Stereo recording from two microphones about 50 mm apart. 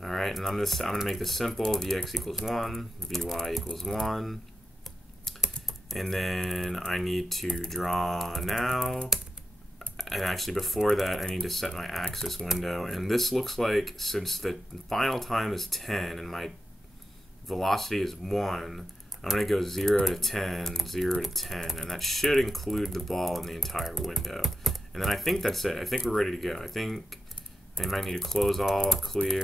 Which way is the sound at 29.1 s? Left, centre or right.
Centre.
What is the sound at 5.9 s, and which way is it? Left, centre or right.
Speech, centre.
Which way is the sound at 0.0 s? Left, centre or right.
Centre.